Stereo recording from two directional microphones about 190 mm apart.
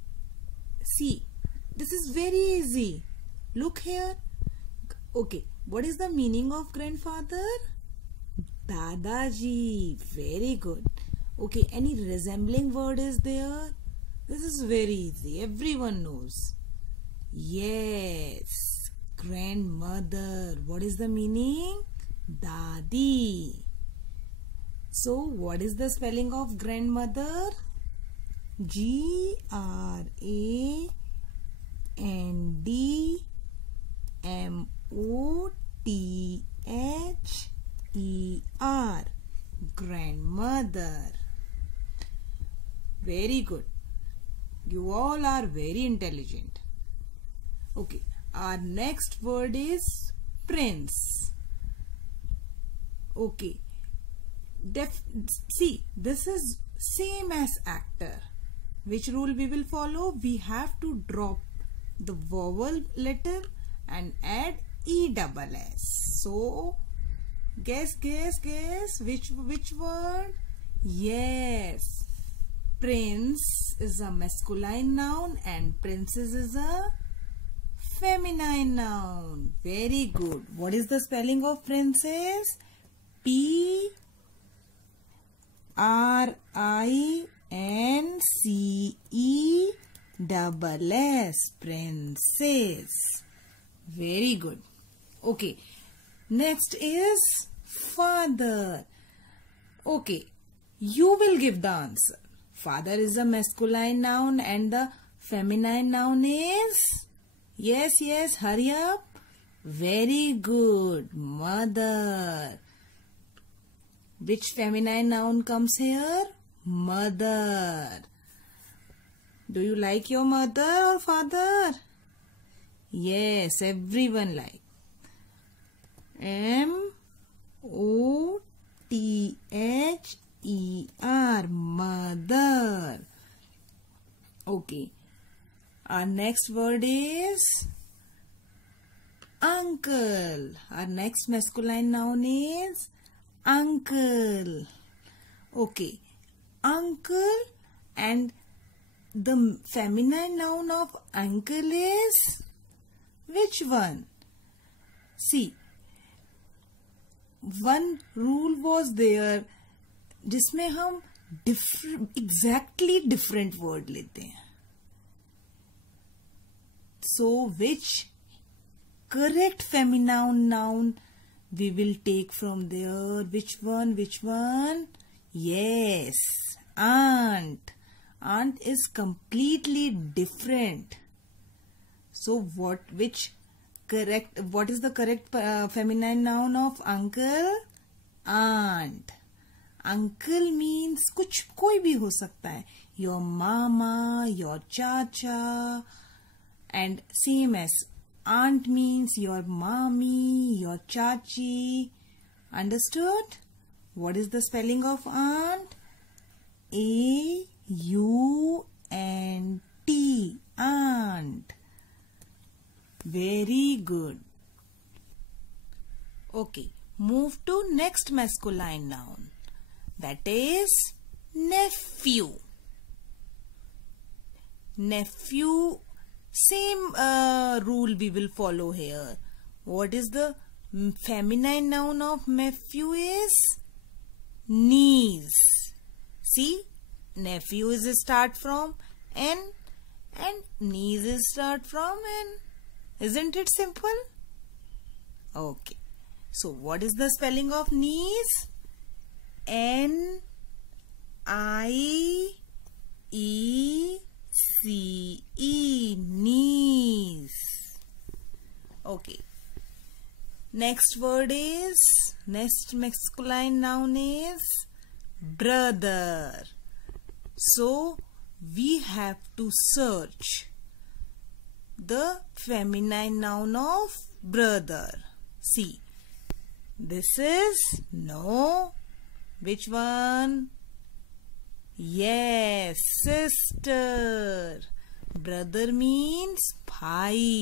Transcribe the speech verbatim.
See, this is very easy. Look here. Okay, what is the meaning of grandfather? Dadaji. Very good. Okay, any resembling word is there? This is very easy. Everyone knows. Yes. Grandmother. What is the meaning? Dadi. So, what is the spelling of grandmother? G R A N D M O T H E R. Grandmother. Very good. You all are very intelligent. Okay. Our next word is prince. Okay. Def see, this is same as actor. Which rule we will follow? We have to drop the vowel letter and add E double S. So, guess, guess, guess. Which, which word? Yes. Prince is a masculine noun and princess is a feminine noun. Very good. What is the spelling of princess? P R I N C E double S. Princess. Very good. Okay. Next is father. Okay. You will give the answer. Father is a masculine noun and the feminine noun is? Yes, yes. Hurry up. Very good. Mother. Which feminine noun comes here? Mother. Do you like your mother or father? Yes, everyone like. M O T H E R. Mother. Okay. Our next word is uncle. Our next masculine noun is uncle. Okay. Uncle and the feminine noun of uncle is which one? See, one rule was there जिसमें हम different, exactly different word लेते हैं. So, which correct feminine noun we will take from there? Which one? Which one? Yes, aunt. Aunt is completely different. So, what? Which correct? What is the correct uh, feminine noun of uncle? Aunt. Uncle means कुछ कोई भी हो सकता है. Your mama, your chacha, and same as aunt means your mommy, your chachi. Understood? What is the spelling of aunt? A U N T. Aunt. Very good. Okay. Move to next masculine noun. That is nephew. Nephew. Same uh, rule we will follow here. What is the feminine noun of nephew is? Niece. See, nephew is start from N and niece is start from N. Isn't it simple? Okay. So, what is the spelling of niece? N I E C E. Niece. Okay. Next word is, next masculine noun is brother. So, we have to search the feminine noun of brother. See, this is no. Which one? Yes, sister. Brother means bhai.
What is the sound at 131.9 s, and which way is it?
A woman's voice, 40° left (ahead or behind).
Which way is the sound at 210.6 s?
40° left (ahead or behind).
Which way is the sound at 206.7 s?
40° left (ahead or behind).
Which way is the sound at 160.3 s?
40° left (ahead or behind).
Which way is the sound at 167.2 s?
40° left (ahead or behind).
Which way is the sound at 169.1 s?
40° left (ahead or behind).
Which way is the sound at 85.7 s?
35° left (ahead or behind).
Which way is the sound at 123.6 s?
45° left (ahead or behind).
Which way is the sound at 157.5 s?
40° left (ahead or behind).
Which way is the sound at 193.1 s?
45° left (ahead or behind).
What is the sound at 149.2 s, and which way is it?
A woman's voice, 45° left (ahead or behind).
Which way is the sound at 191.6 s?
50° left (ahead or behind).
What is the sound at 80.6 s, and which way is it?
Speech, 35° left (ahead or behind).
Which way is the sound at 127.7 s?
45° left (ahead or behind).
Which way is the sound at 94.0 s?
40° left (ahead or behind).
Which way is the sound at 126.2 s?
45° left (ahead or behind).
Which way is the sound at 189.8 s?
40° left (ahead or behind).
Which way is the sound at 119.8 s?
45° left (ahead or behind).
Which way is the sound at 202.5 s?
45° left (ahead or behind).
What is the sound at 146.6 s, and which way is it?
A woman's voice, 45° left (ahead or behind).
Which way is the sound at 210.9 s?
45° left (ahead or behind).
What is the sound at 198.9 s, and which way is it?
Mantra, 40° left (ahead or behind).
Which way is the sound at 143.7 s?
40° left (ahead or behind).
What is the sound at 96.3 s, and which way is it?
Speech, 40° left (ahead or behind).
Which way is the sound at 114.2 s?
45° left (ahead or behind).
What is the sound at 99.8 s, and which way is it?
A woman's voice, 40° left (ahead or behind).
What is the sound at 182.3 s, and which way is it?
A woman's voice, 45° left (ahead or behind).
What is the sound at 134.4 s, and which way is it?
A woman's voice, 35° left (ahead or behind).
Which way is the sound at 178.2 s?
45° left (ahead or behind).